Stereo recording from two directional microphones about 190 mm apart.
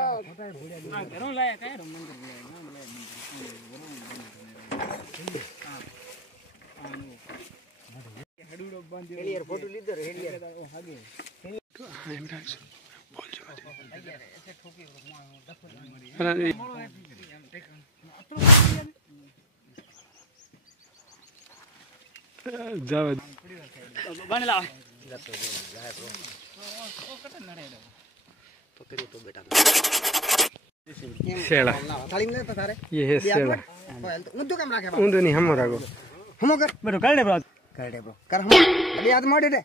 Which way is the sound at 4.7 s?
50° left (ahead or behind).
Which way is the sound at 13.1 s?
5° left (ahead or behind).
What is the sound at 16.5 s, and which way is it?
Speech, 55° left (ahead or behind).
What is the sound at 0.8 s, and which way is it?
Speech, 80° left.